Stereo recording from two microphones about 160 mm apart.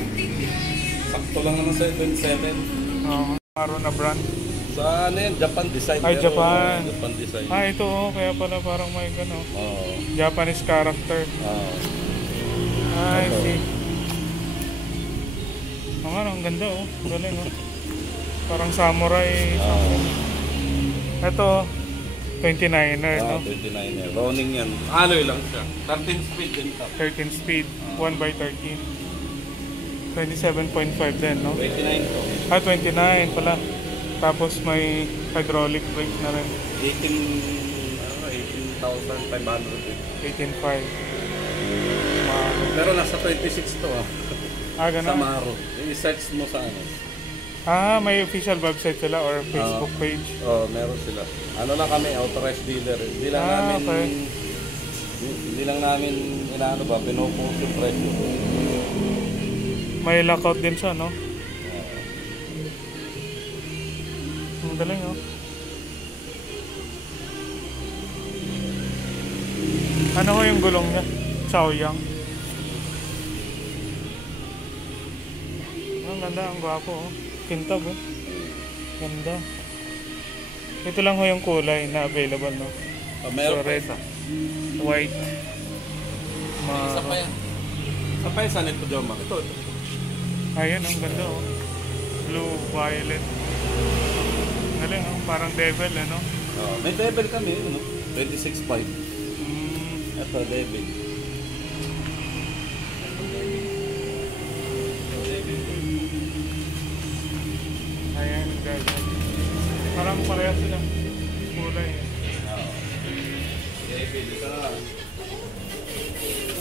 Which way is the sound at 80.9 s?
5° left (ahead or behind).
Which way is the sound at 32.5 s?
20° left (ahead or behind).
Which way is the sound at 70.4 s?
20° left (ahead or behind).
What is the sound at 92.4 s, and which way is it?
A man's voice, centre (ahead or behind).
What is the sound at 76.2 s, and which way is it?
Speech, 5° right (ahead or behind).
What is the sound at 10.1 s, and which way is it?
Speech, centre (ahead or behind).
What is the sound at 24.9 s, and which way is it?
A man's voice, 5° left (ahead or behind).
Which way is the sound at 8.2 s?
5° right (ahead or behind).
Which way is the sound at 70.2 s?
10° left (ahead or behind).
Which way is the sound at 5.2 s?
15° left (ahead or behind).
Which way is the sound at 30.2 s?
25° left (ahead or behind).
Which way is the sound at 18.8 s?
20° left (ahead or behind).